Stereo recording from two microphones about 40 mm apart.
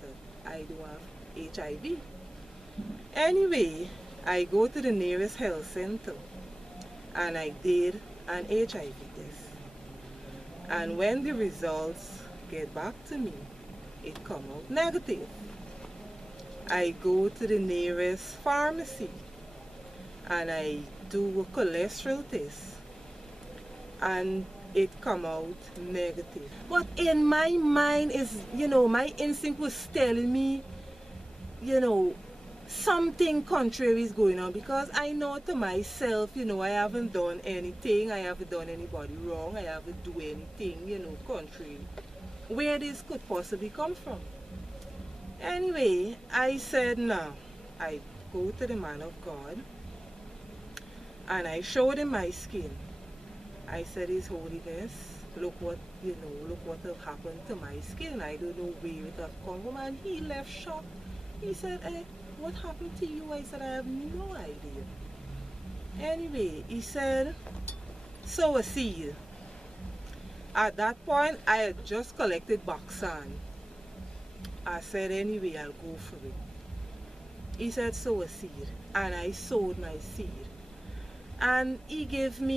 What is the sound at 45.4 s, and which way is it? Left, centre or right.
Speech, centre.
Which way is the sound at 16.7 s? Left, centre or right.
Centre.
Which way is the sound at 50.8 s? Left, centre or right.
Centre.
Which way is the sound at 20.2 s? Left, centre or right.
Centre.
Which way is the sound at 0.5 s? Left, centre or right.
Centre.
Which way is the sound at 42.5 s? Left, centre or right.
Centre.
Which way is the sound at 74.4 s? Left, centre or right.
Centre.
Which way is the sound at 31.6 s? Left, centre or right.
Centre.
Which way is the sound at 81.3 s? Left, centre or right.
Centre.